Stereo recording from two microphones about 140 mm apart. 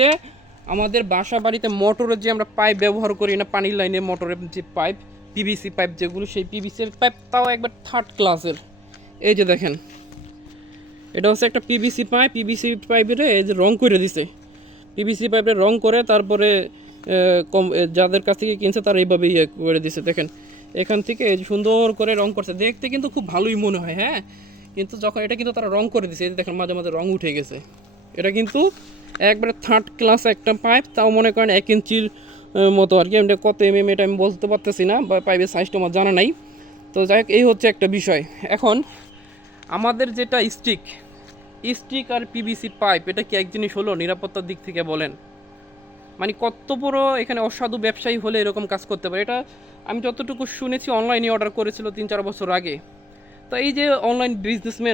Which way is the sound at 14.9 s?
45° right (ahead or behind).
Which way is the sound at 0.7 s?
80° right.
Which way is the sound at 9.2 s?
75° right (ahead or behind).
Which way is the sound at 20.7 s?
60° right (ahead or behind).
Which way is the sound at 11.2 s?
50° right (ahead or behind).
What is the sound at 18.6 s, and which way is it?
A man's voice, 60° right (ahead or behind).